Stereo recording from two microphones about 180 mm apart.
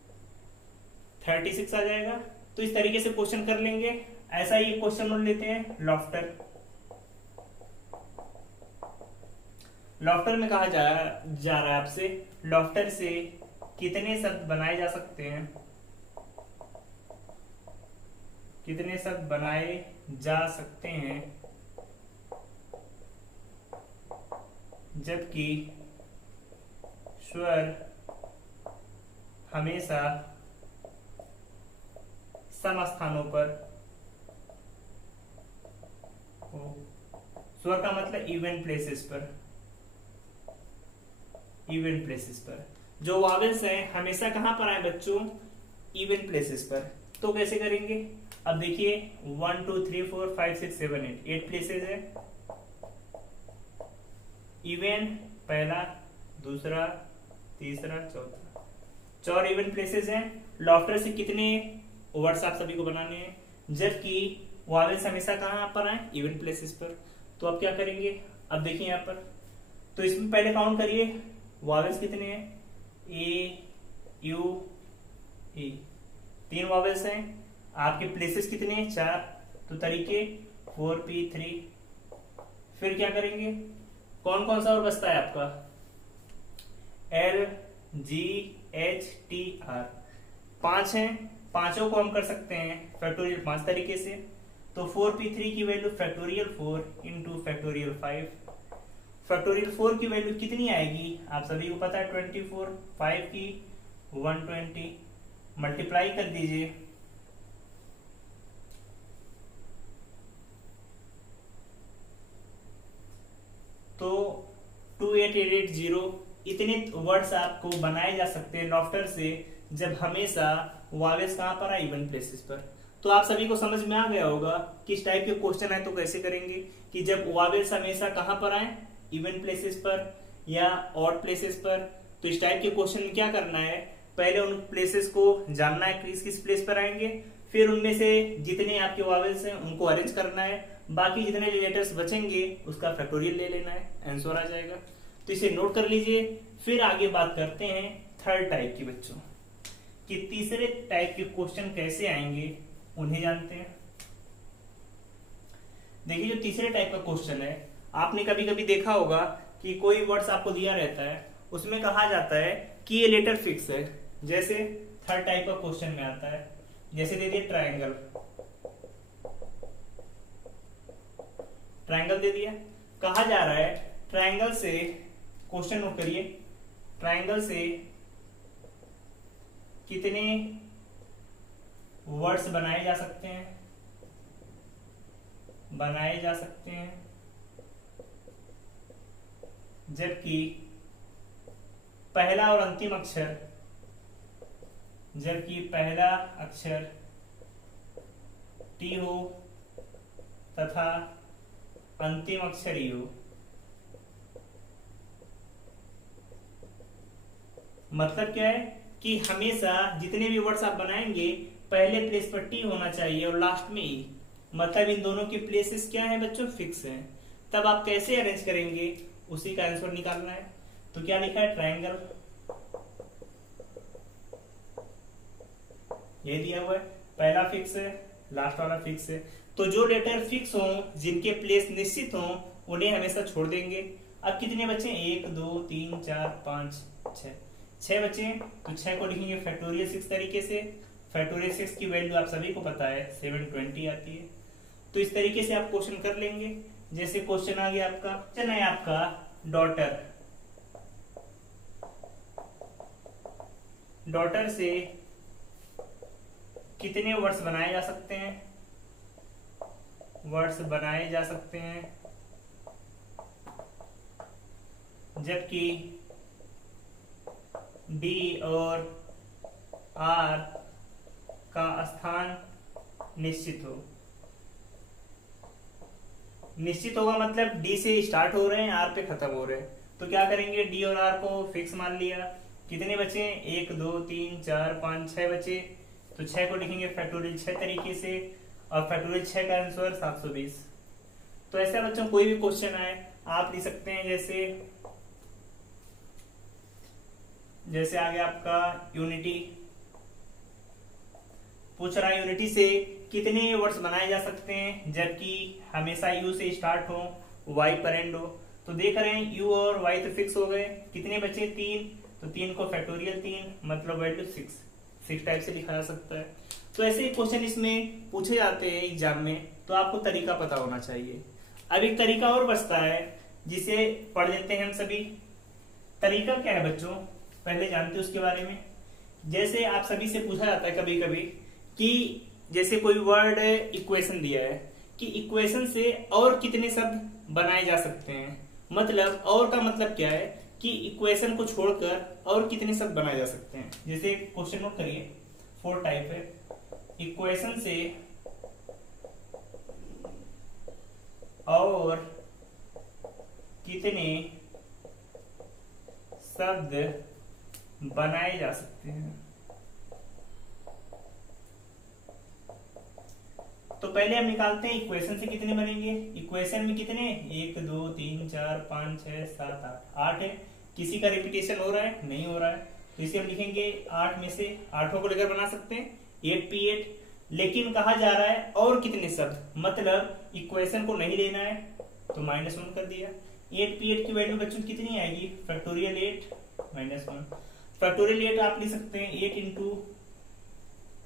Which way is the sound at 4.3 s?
15° left (ahead or behind).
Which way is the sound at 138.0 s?
15° left (ahead or behind).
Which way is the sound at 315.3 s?
20° left (ahead or behind).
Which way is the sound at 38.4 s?
Centre (ahead or behind).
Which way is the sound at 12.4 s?
10° left (ahead or behind).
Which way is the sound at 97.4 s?
10° left (ahead or behind).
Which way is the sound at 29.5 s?
Centre (ahead or behind).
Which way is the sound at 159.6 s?
25° right (ahead or behind).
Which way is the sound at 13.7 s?
Centre (ahead or behind).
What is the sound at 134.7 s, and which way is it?
Speech, 15° left (ahead or behind).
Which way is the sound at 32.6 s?
5° right (ahead or behind).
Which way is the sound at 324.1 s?
Centre (ahead or behind).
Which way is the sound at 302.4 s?
20° left (ahead or behind).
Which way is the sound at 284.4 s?
Centre (ahead or behind).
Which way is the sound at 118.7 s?
20° left (ahead or behind).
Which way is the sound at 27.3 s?
Centre (ahead or behind).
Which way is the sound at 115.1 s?
20° left (ahead or behind).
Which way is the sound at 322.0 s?
30° left (ahead or behind).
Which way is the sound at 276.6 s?
5° right (ahead or behind).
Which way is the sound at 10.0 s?
20° left (ahead or behind).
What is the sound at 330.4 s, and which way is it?
Speech, 30° left (ahead or behind).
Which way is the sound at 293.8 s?
10° left (ahead or behind).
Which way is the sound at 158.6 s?
Centre (ahead or behind).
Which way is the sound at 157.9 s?
15° left (ahead or behind).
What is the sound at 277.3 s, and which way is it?
A man's voice, 20° left (ahead or behind).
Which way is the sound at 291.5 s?
20° left (ahead or behind).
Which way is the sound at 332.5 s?
10° left (ahead or behind).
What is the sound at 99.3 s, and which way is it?
Speech, 20° left (ahead or behind).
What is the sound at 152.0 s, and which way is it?
Speech, centre (ahead or behind).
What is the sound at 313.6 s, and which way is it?
Speech, 5° left (ahead or behind).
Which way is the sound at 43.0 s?
25° left (ahead or behind).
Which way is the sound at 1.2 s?
40° left (ahead or behind).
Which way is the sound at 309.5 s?
10° left (ahead or behind).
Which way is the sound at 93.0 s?
5° left (ahead or behind).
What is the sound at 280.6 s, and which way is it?
Speech, centre (ahead or behind).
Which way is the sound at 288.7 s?
10° left (ahead or behind).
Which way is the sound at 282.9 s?
10° left (ahead or behind).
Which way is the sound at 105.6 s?
10° left (ahead or behind).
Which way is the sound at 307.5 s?
15° left (ahead or behind).